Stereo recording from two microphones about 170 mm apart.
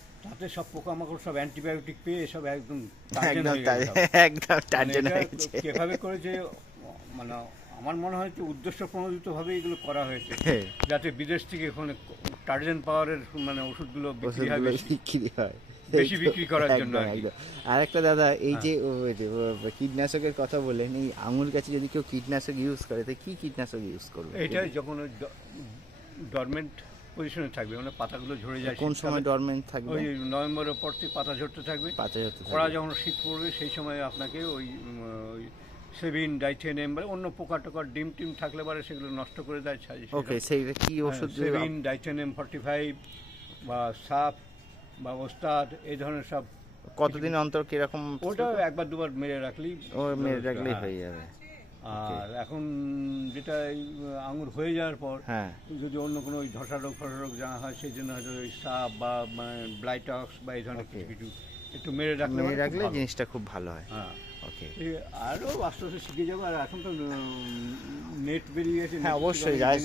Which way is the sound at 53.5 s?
5° right (ahead or behind).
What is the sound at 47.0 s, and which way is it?
Speech, centre (ahead or behind).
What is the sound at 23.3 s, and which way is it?
A man's voice, 10° right (ahead or behind).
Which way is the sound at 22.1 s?
20° right (ahead or behind).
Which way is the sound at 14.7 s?
40° right (ahead or behind).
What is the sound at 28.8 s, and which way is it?
Speech, 35° right (ahead or behind).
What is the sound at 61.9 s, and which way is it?
Speech, 5° right (ahead or behind).